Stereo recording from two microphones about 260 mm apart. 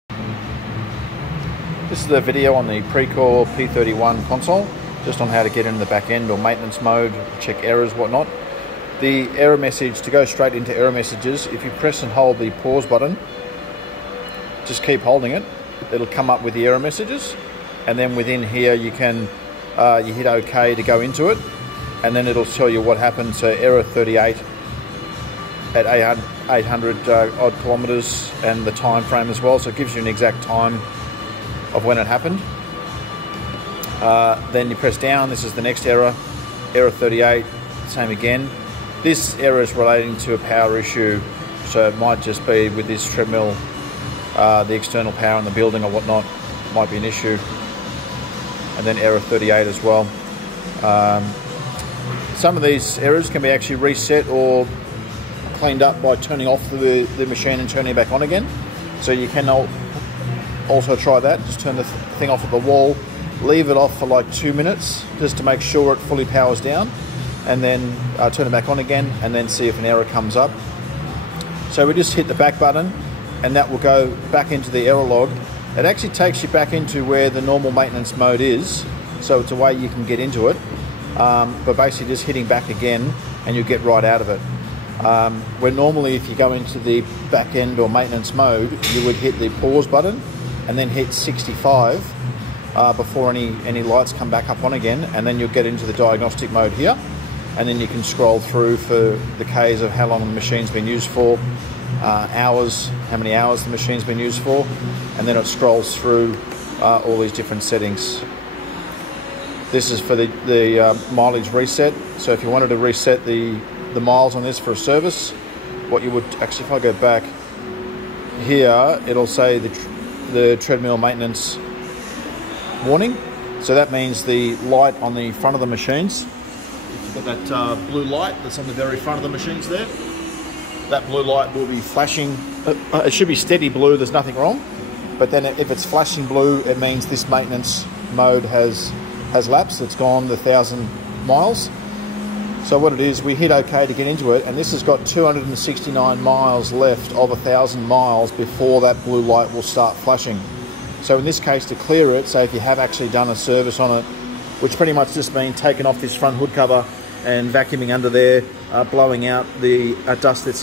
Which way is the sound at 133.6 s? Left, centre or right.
Centre.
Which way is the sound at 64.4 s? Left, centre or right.
Centre.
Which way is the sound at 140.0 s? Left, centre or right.
Centre.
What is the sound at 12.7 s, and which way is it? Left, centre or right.
Speech, right.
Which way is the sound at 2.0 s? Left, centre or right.
Right.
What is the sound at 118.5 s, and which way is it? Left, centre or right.
Speech, centre.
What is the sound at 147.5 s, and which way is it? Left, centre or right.
Speech, right.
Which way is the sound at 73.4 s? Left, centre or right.
Centre.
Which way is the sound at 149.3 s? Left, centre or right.
Right.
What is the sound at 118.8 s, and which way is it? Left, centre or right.
Speech, right.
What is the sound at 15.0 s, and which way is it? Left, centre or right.
Speech, right.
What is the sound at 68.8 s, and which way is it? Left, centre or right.
Speech, right.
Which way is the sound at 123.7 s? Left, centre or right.
Centre.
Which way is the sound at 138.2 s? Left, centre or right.
Centre.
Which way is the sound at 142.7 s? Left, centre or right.
Right.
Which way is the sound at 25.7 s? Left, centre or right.
Right.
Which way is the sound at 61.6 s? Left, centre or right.
Centre.